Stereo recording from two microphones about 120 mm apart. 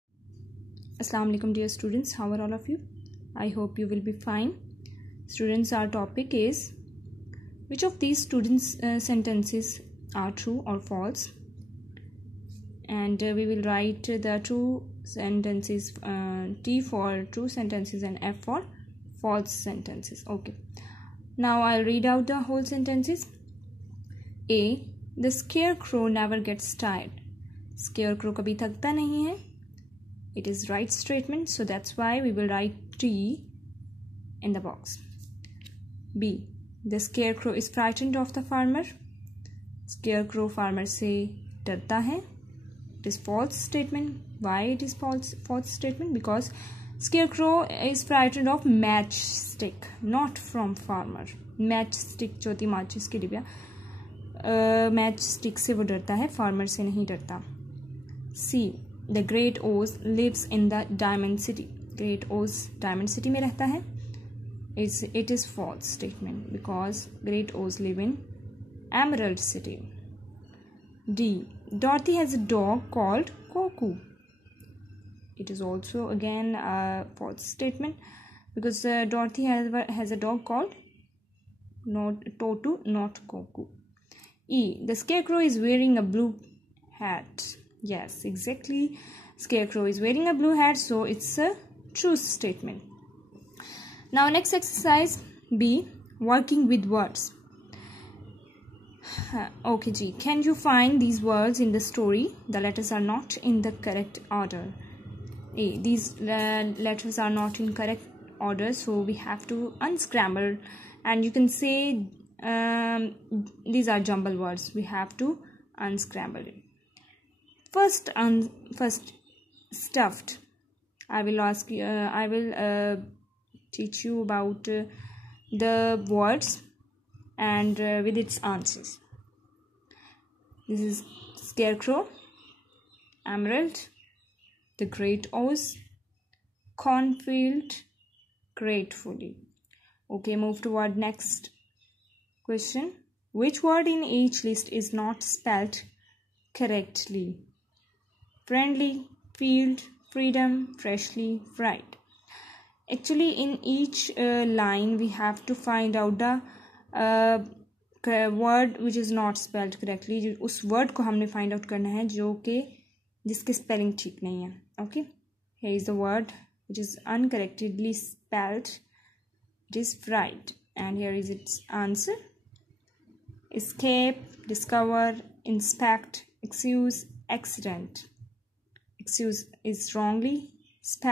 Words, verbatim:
Assalamu alaikum dear students, how are all of you? I hope you will be fine. Students, our topic is which of these students uh, sentences are true or false, and uh, we will write the true sentences, uh, T for true sentences and F for false sentences. Okay, now I'll read out the whole sentences. A, the scarecrow never gets tired. Scarecrow kabhi thakta nahi hai. It is right statement, so that's why we will write T in the box. B, the scarecrow is frightened of the farmer. Scarecrow farmer se darta hai. It is false statement. Why it is false false statement? Because scarecrow is frightened of matchstick, not from farmer. Matchstick चौथी माचिस की डिबिया matchstick से वो डरता है, farmer से नहीं डरता. C, the great Oz lives in the diamond city. Great Oz diamond city में रहता है. It's it is false statement because great Oz live in Emerald City. D, Dorothy has a dog called Coco. It is also again a false statement because uh, Dorothy has, has a dog called not Toto, not Coco. E, the scarecrow is wearing a blue hat. Yes, exactly. Scarecrow is wearing a blue hat, so it's a true statement. Now next exercise, B, working with words. Okay, G, can you find these words in the story? The letters are not in the correct order. A, these uh, letters are not in correct order, so we have to unscramble, and you can say um, these are jumble words. We have to unscramble it. First, un first stuffed. I will ask you. Uh, I will uh, teach you about uh, the words and uh, with its answers. This is scarecrow, emerald, the great Oz, cornfield, gratefully. Okay, move toward next question. Which word in each list is not spelled correctly? Friendly, field, freedom, freshly, fried. Actually, in each uh, line we have to find out the uh, word which is not spelled correctly. उस word को हमने find out करना है जो कि जिसके spelling ठीक नहीं है. Okay, here is the word which is uncorrectedly spelled. It is fried, and here is its answer. Escape, discover, inspect, excuse, accident. Excuse is wrongly spelled.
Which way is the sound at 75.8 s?
20° left (ahead or behind).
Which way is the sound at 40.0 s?
20° left (ahead or behind).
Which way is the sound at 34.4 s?
25° left (ahead or behind).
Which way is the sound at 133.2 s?
20° left (ahead or behind).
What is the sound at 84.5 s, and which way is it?
Speech, 25° left (ahead or behind).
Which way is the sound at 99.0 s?
25° left (ahead or behind).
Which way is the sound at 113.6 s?
15° left (ahead or behind).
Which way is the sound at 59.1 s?
25° left (ahead or behind).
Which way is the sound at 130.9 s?
20° left (ahead or behind).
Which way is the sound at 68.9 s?
25° left (ahead or behind).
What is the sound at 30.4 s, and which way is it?
A woman's voice, 25° left (ahead or behind).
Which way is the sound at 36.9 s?
20° left (ahead or behind).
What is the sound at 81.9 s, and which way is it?
Speech, 20° left (ahead or behind).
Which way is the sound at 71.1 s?
20° left (ahead or behind).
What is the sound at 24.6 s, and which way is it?
A woman's voice, 25° left (ahead or behind).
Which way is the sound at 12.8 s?
30° left (ahead or behind).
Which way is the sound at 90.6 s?
25° left (ahead or behind).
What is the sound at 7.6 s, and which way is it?
A woman's voice, 20° left (ahead or behind).